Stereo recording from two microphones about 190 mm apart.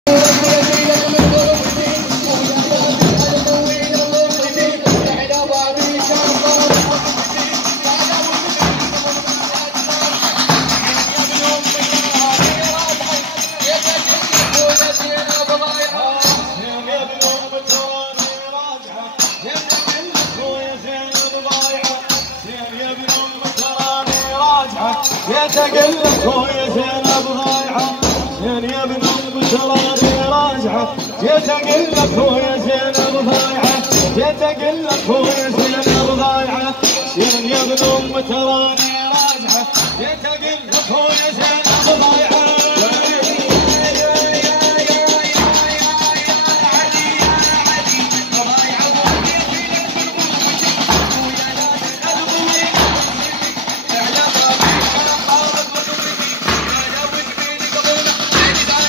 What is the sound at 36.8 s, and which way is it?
Music, 45° left (ahead or behind).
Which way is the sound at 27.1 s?
25° left (ahead or behind).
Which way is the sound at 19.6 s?
20° right (ahead or behind).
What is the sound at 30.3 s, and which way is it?
Music, 5° left (ahead or behind).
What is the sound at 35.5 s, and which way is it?
Music, 35° left (ahead or behind).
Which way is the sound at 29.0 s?
25° left (ahead or behind).